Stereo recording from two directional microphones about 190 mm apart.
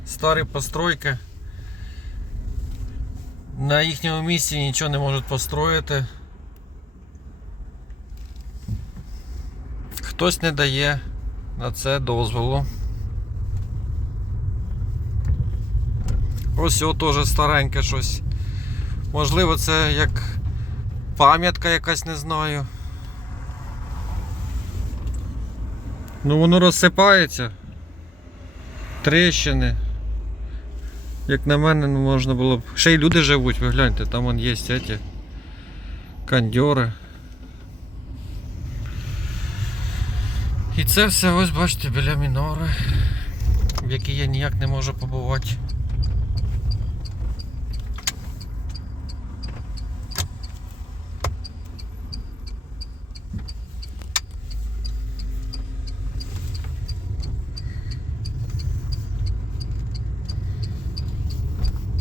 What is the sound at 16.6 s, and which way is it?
Speech, 15° right (ahead or behind).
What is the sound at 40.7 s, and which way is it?
Speech, centre (ahead or behind).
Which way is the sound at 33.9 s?
20° left (ahead or behind).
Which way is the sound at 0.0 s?
15° left (ahead or behind).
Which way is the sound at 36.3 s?
5° left (ahead or behind).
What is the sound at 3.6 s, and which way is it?
Speech, 5° left (ahead or behind).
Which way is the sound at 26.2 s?
15° right (ahead or behind).